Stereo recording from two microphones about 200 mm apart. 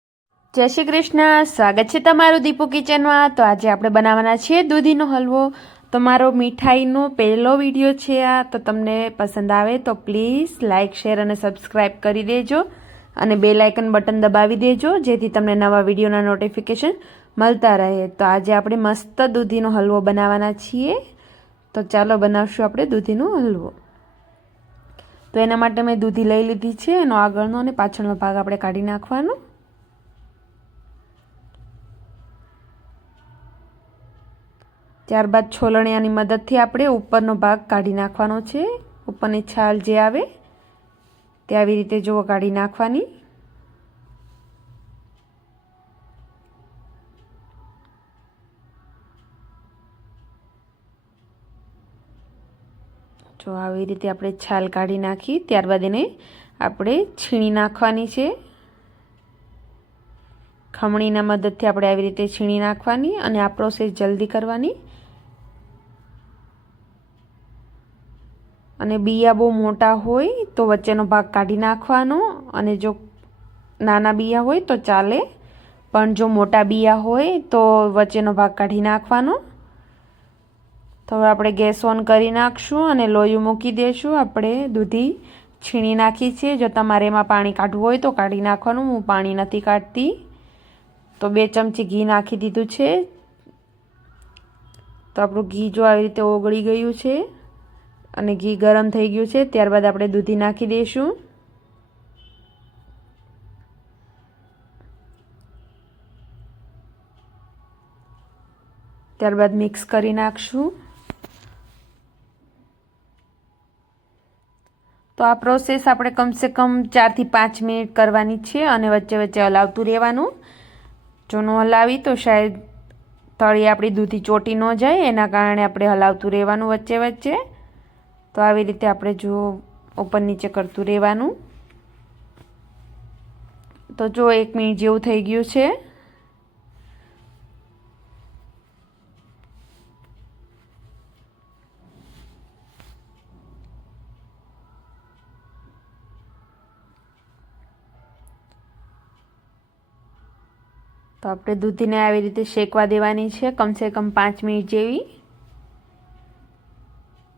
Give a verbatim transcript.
જય શ્રી કૃષ્ણ, સ્વાગત છે તમારું દીપુ કિચનમાં। તો આજે આપણે બનાવવાના છે દૂધીનો હલવો। તો મારો મીઠાઈનો પહેલો વિડીયો છે આ, તો તમને પસંદ આવે તો પ્લીઝ લાઇક શેર અને સબસ્ક્રાઈબ કરી દેજો અને બેલ આઇકન બટન દબાવી દેજો જેથી તમને નવા વિડીયોના નોટિફિકેશન મળતા રહે। તો આજે આપણે મસ્ત દૂધીનો હલવો બનાવવાના છીએ, તો ચાલો બનાવશું આપણે દૂધીનો હલવો। તો એના માટે મેં દૂધી લઈ લીધી છે, એનો આગળનો અને પાછળનો ભાગ આપણે કાઢી નાખવાનો। ત્યારબાદ છોલણિયાની મદદથી આપણે ઉપરનો ભાગ કાઢી નાખવાનો છે, ઉપરની છાલ જે આવે તે આવી રીતે જુઓ કાઢી નાખવાની। જો આવી રીતે આપણે છાલ કાઢી નાખી, ત્યારબાદ એને આપણે છીણી નાખવાની છે। ખમણીના મદદથી આપણે આવી રીતે છીણી નાખવાની અને આ પ્રોસેસ જલ્દી કરવાની। અને બિયા બહુ મોટા હોય તો વચ્ચેનો ભાગ કાઢી નાખવાનો, અને જો નાના બિયા હોય તો ચાલે, પણ જો મોટા બિયા હોય તો વચ્ચેનો ભાગ કાઢી નાખવાનો। તો હવે આપણે ગેસ ઓન કરી નાખશું અને લોયું મૂકી દઈશું। આપણે દૂધી છીણી નાખી છે, જો તમારે એમાં પાણી કાઢવું હોય તો કાઢી નાખવાનું, હું પાણી નથી કાઢતી। તો બે ચમચી ઘી નાખી દીધું છે, તો આપણું ઘી જો આવી રીતે ઓગળી ગયું છે અને ઘી ગરમ થઈ ગયું છે, ત્યારબાદ આપણે દૂધી નાખી દઈશું। ત્યારબાદ મિક્સ કરી નાખશું। તો આ પ્રોસેસ આપણે કમસે કમ ચારથી પાંચ મિનિટ કરવાની છે અને વચ્ચે વચ્ચે હલાવતું રહેવાનું। જો ન હલાવી તો શાયદ તળી આપણી દૂધી ચોટી ન જાય, એના કારણે આપણે હલાવતું રહેવાનું વચ્ચે વચ્ચે। તો આવી રીતે આપણે જો ઉપર નીચે કરતું રહેવાનું। તો જો એક મિનિટ જેવું થઈ ગયું છે, તો આપણે દૂધીને આવી રીતે શેકવા દેવાની છે કમસે કમ પાંચ મિનિટ જેવી।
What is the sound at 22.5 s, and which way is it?
A woman's voice, 15° right (ahead or behind).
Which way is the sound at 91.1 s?
10° right (ahead or behind).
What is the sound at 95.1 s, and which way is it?
A woman's voice, 10° right (ahead or behind).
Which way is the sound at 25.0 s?
10° right (ahead or behind).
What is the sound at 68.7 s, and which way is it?
A woman's voice, 10° right (ahead or behind).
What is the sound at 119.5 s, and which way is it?
A woman's voice, 10° right (ahead or behind).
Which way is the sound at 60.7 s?
10° right (ahead or behind).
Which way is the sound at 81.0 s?
10° right (ahead or behind).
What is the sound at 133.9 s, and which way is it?
Speech, 5° right (ahead or behind).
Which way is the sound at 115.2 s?
Centre (ahead or behind).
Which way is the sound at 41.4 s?
10° right (ahead or behind).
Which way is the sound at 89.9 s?
10° right (ahead or behind).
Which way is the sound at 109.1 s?
10° right (ahead or behind).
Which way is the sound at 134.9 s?
5° right (ahead or behind).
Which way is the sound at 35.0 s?
15° right (ahead or behind).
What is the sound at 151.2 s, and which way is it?
A woman's voice, 10° right (ahead or behind).